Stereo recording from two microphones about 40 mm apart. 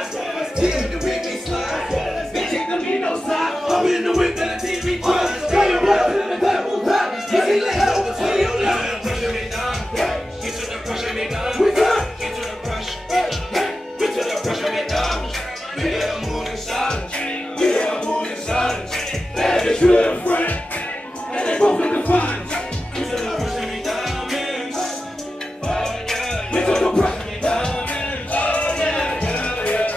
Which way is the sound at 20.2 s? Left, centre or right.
Left.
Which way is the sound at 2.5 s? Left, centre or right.
Left.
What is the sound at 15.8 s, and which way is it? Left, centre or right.
Music, centre.